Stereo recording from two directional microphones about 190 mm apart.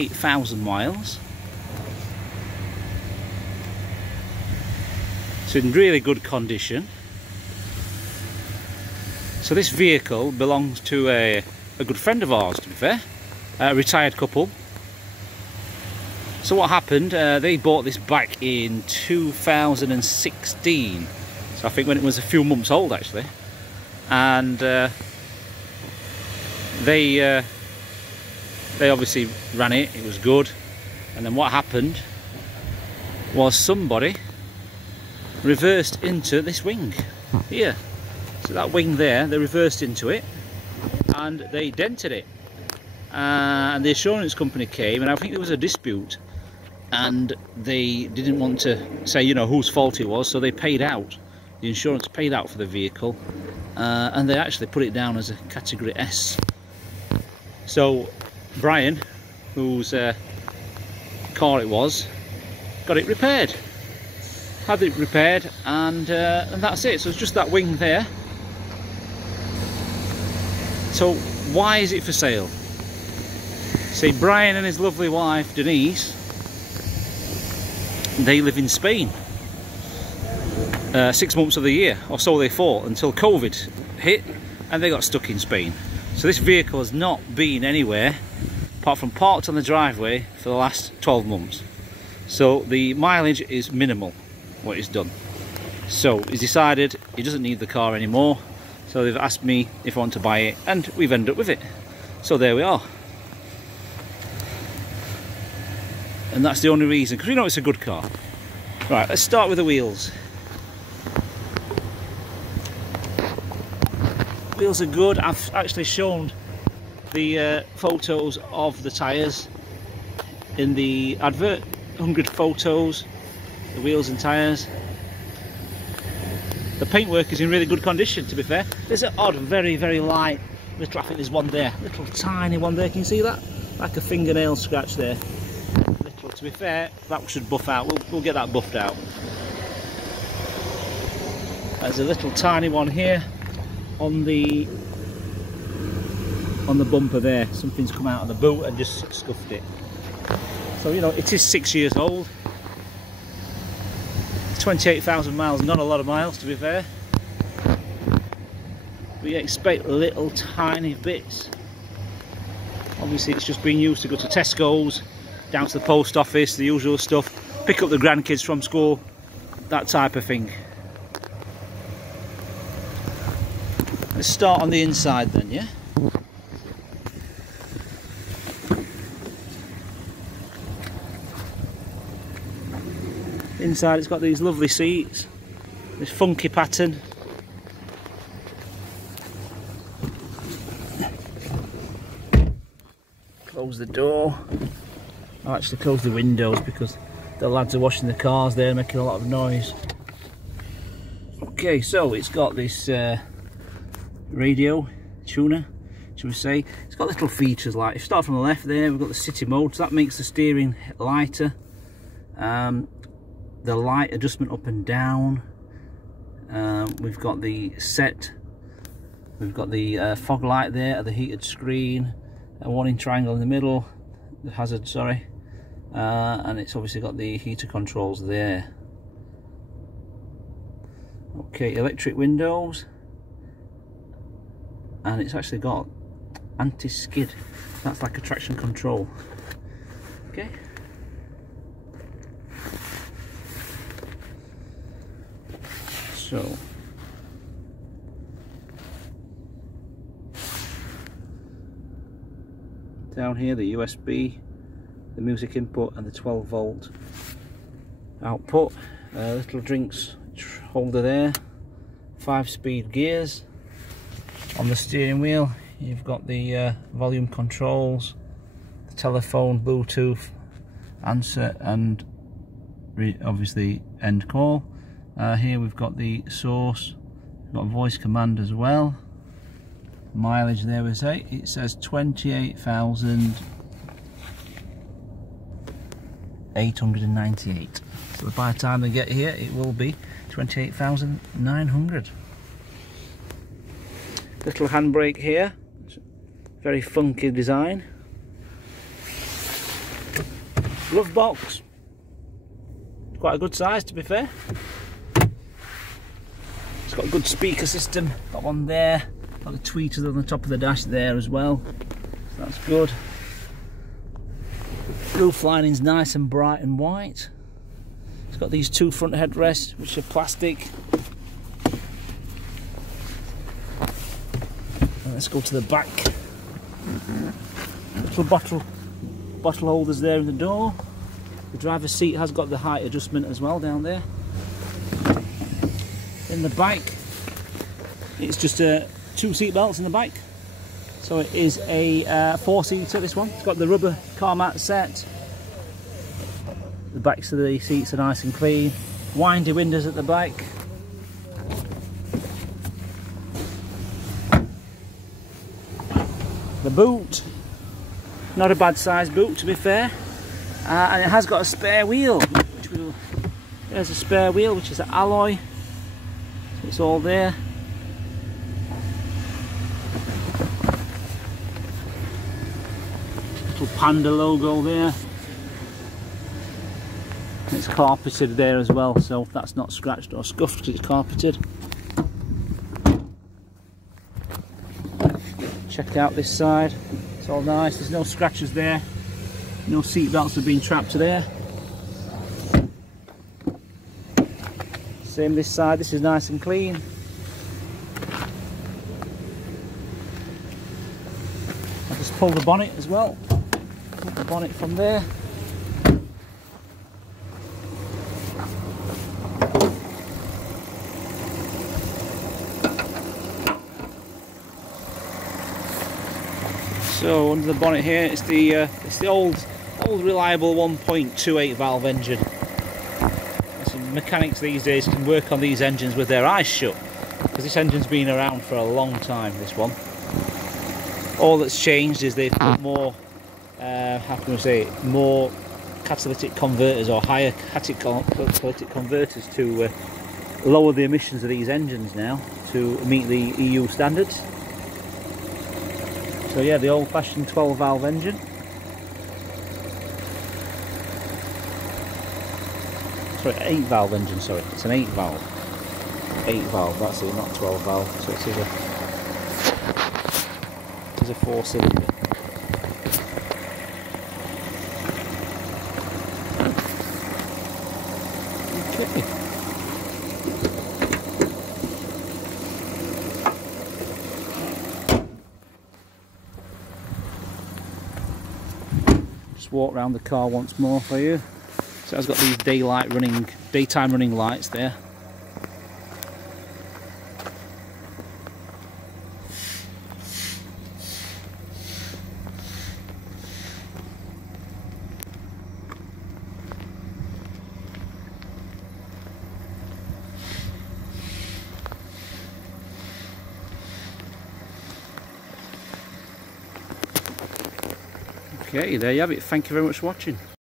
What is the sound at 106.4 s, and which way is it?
Speech, centre (ahead or behind).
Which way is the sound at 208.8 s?
5° right (ahead or behind).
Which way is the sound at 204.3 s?
5° right (ahead or behind).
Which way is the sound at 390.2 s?
10° right (ahead or behind).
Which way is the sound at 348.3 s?
20° right (ahead or behind).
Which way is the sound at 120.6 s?
Centre (ahead or behind).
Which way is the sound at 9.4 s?
Centre (ahead or behind).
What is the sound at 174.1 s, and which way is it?
Speech, centre (ahead or behind).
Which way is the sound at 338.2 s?
45° right (ahead or behind).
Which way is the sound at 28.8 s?
Centre (ahead or behind).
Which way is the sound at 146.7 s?
10° left (ahead or behind).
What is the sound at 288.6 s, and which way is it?
Speech, 20° right (ahead or behind).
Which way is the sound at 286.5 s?
15° right (ahead or behind).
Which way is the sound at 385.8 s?
15° right (ahead or behind).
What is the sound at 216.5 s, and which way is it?
Speech, 10° right (ahead or behind).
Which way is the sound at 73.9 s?
Centre (ahead or behind).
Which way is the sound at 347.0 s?
10° right (ahead or behind).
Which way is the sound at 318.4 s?
65° right (ahead or behind).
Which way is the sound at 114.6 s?
5° left (ahead or behind).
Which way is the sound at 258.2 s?
5° right (ahead or behind).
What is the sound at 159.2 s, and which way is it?
Speech, centre (ahead or behind).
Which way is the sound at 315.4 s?
60° right (ahead or behind).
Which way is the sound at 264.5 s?
10° right (ahead or behind).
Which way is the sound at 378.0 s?
30° left (ahead or behind).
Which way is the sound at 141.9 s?
5° left (ahead or behind).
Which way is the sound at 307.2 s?
Centre (ahead or behind).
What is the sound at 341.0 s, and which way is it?
Speech, 30° right (ahead or behind).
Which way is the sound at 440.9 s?
15° right (ahead or behind).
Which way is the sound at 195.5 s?
15° right (ahead or behind).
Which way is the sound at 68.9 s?
55° left (ahead or behind).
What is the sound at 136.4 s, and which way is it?
Speech, centre (ahead or behind).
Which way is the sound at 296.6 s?
5° right (ahead or behind).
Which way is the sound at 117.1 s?
Centre (ahead or behind).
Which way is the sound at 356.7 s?
25° left (ahead or behind).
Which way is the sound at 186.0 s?
5° right (ahead or behind).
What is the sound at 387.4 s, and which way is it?
Speech, 10° right (ahead or behind).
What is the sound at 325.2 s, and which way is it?
Speech, 40° left (ahead or behind).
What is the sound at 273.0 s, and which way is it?
Speech, 10° right (ahead or behind).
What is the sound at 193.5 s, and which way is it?
Speech, 25° right (ahead or behind).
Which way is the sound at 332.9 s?
15° left (ahead or behind).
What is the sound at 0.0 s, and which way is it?
Speech, centre (ahead or behind).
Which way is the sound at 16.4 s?
Centre (ahead or behind).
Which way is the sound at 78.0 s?
Centre (ahead or behind).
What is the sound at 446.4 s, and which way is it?
Speech, 5° right (ahead or behind).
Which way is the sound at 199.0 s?
10° left (ahead or behind).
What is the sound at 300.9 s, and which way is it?
Speech, 10° right (ahead or behind).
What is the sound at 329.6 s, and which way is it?
Speech, 20° left (ahead or behind).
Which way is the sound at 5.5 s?
5° right (ahead or behind).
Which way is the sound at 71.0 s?
Centre (ahead or behind).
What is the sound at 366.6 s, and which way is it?
Speech, 5° right (ahead or behind).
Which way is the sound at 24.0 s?
Centre (ahead or behind).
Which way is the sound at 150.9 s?
15° right (ahead or behind).